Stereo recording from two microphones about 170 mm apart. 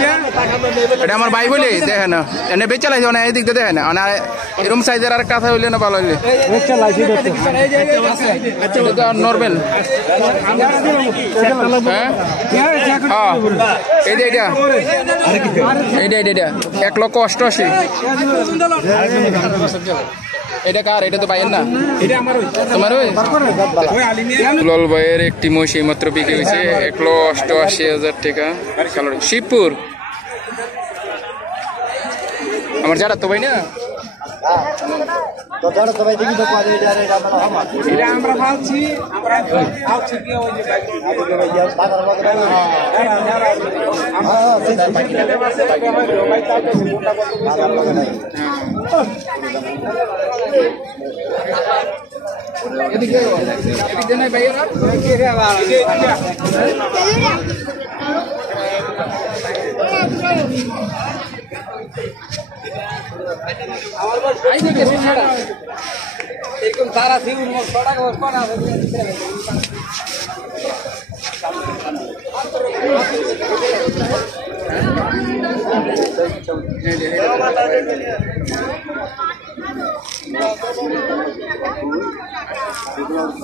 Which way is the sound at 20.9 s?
40° left (ahead or behind).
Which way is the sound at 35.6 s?
30° right (ahead or behind).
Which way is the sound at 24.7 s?
5° left (ahead or behind).